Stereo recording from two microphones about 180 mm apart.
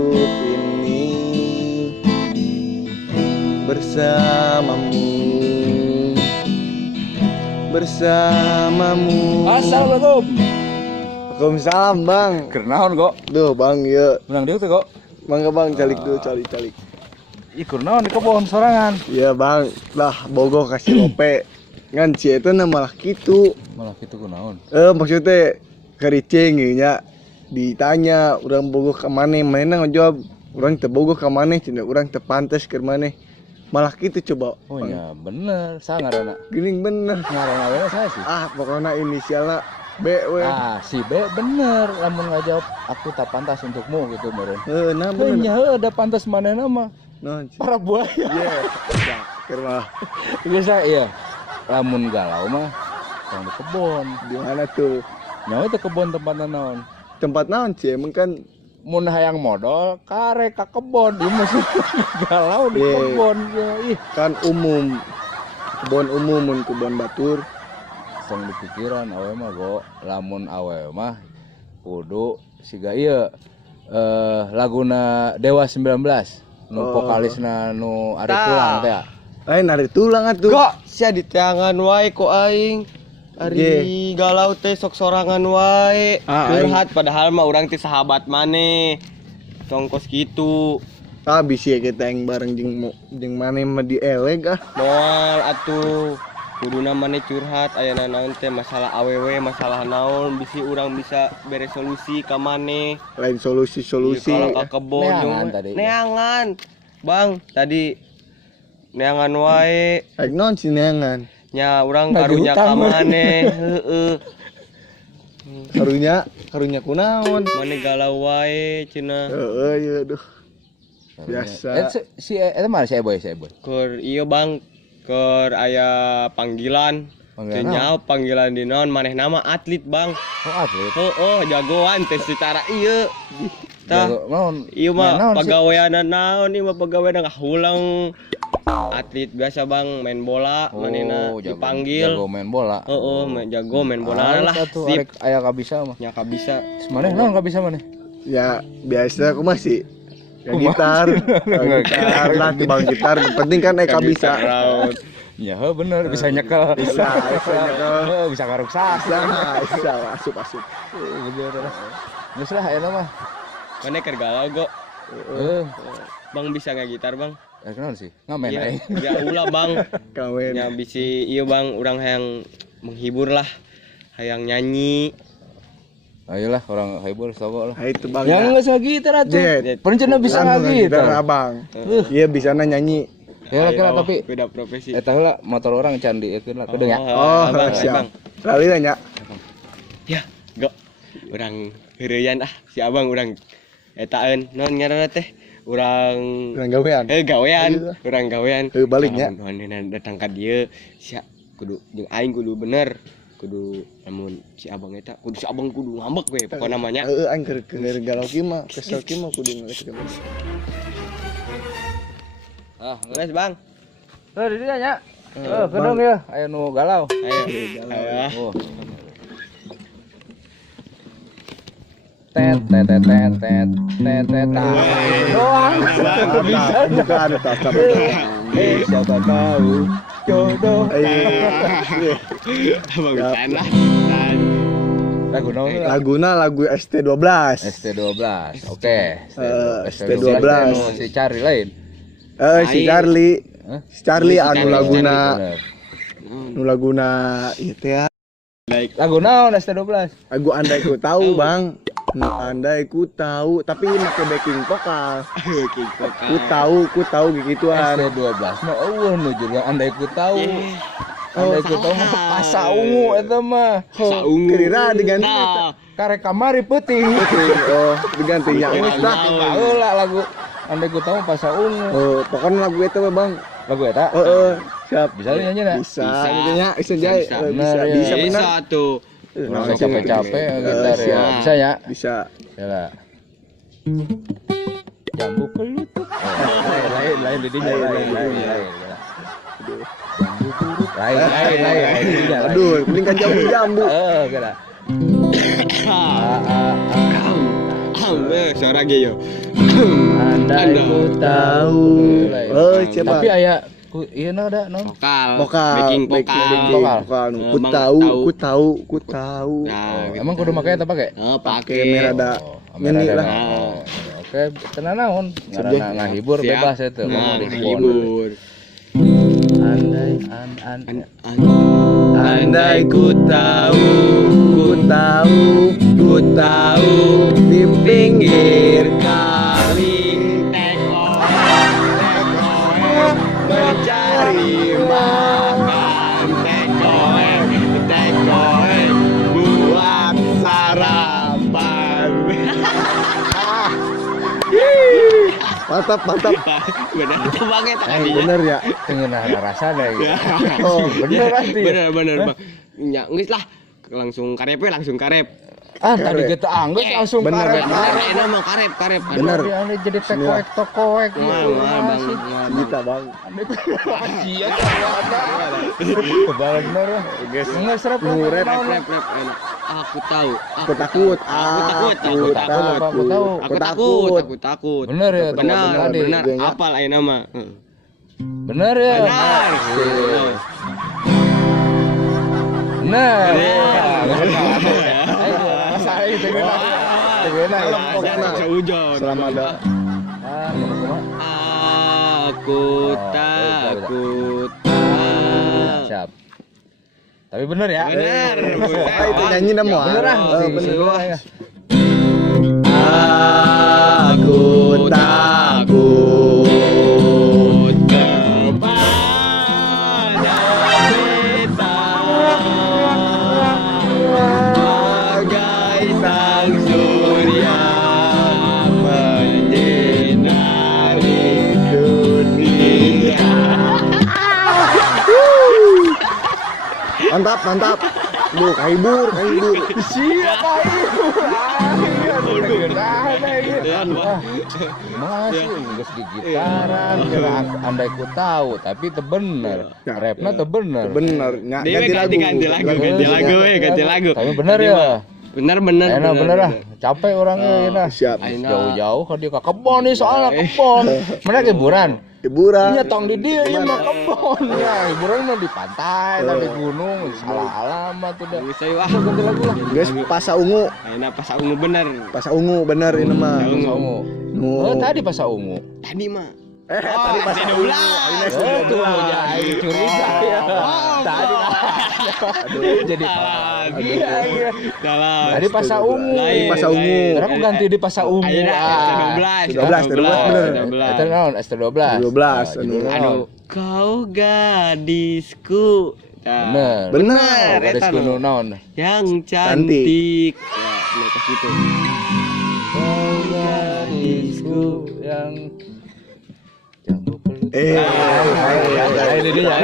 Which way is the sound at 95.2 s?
40° left (ahead or behind).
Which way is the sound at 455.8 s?
20° right (ahead or behind).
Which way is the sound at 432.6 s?
25° right (ahead or behind).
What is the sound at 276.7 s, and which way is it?
Speech, 30° left (ahead or behind).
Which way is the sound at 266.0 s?
25° right (ahead or behind).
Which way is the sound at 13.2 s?
25° left (ahead or behind).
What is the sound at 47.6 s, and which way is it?
Speech, 25° right (ahead or behind).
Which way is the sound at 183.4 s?
30° right (ahead or behind).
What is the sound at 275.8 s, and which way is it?
Speech, 20° left (ahead or behind).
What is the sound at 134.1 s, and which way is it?
Speech, 25° right (ahead or behind).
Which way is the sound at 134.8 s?
45° left (ahead or behind).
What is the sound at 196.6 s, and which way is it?
Speech, 25° left (ahead or behind).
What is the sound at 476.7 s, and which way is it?
Speech, 50° left (ahead or behind).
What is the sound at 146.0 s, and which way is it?
Speech, 45° left (ahead or behind).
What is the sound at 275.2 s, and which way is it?
Speech, 20° right (ahead or behind).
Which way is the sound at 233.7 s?
30° right (ahead or behind).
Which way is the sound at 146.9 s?
25° right (ahead or behind).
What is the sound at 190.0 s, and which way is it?
Speech, 45° left (ahead or behind).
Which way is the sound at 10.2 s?
40° left (ahead or behind).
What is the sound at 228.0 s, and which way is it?
Speech, 50° left (ahead or behind).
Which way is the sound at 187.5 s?
40° left (ahead or behind).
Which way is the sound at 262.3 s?
20° right (ahead or behind).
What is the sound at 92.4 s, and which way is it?
Speech, 15° left (ahead or behind).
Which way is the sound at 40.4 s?
25° right (ahead or behind).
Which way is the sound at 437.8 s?
25° right (ahead or behind).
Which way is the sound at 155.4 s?
30° right (ahead or behind).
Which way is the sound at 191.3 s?
40° left (ahead or behind).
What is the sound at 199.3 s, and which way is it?
Speech, 45° left (ahead or behind).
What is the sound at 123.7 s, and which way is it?
A man's voice, 45° left (ahead or behind).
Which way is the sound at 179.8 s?
25° right (ahead or behind).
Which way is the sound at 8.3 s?
35° left (ahead or behind).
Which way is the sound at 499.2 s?
25° right (ahead or behind).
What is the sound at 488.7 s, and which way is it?
Speech, 40° left (ahead or behind).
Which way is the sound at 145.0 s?
25° right (ahead or behind).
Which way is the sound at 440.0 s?
20° right (ahead or behind).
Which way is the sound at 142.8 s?
40° left (ahead or behind).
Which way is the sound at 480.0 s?
45° left (ahead or behind).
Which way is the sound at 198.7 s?
15° left (ahead or behind).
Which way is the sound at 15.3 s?
15° left (ahead or behind).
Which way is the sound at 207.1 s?
20° left (ahead or behind).